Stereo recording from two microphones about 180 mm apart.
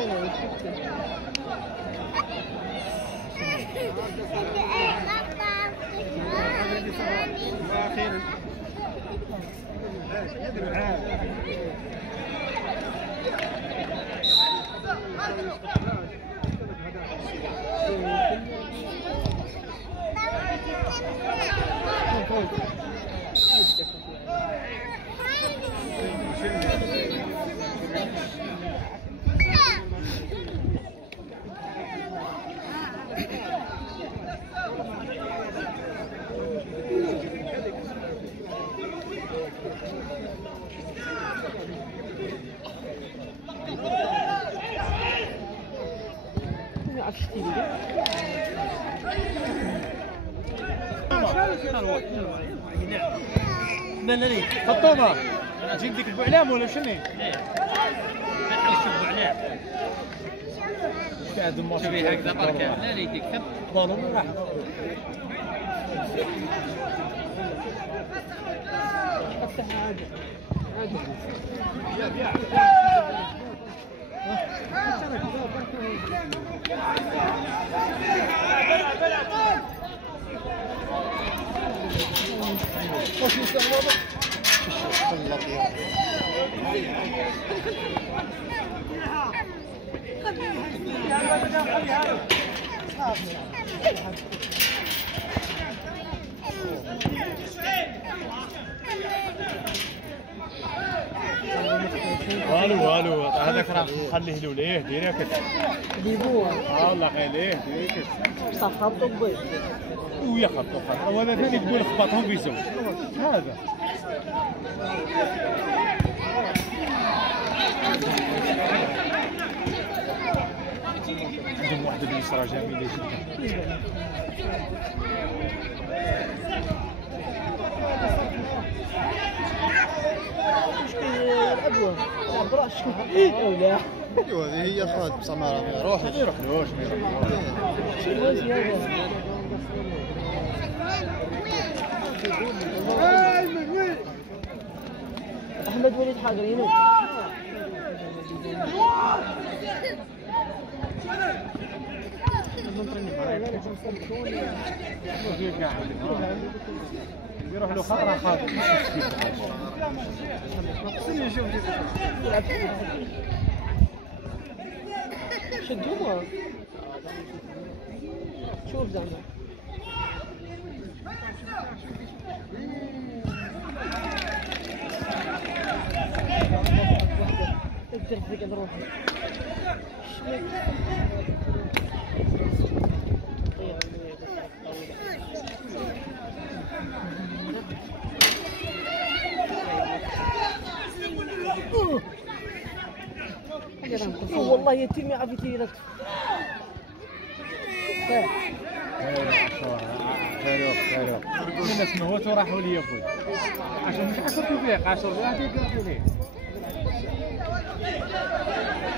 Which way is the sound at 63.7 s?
60° left (ahead or behind).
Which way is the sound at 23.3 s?
15° left (ahead or behind).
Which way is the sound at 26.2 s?
70° right (ahead or behind).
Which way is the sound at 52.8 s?
60° right (ahead or behind).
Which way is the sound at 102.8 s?
45° left (ahead or behind).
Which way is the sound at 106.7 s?
50° left (ahead or behind).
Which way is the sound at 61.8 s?
70° right (ahead or behind).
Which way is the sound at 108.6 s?
35° left (ahead or behind).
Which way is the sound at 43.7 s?
5° left (ahead or behind).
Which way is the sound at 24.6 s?
65° right (ahead or behind).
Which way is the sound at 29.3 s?
70° right (ahead or behind).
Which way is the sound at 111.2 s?
55° left (ahead or behind).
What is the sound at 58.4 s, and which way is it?
Run, 70° right (ahead or behind).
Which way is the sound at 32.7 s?
55° right (ahead or behind).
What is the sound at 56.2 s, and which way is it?
Speech, 60° left (ahead or behind).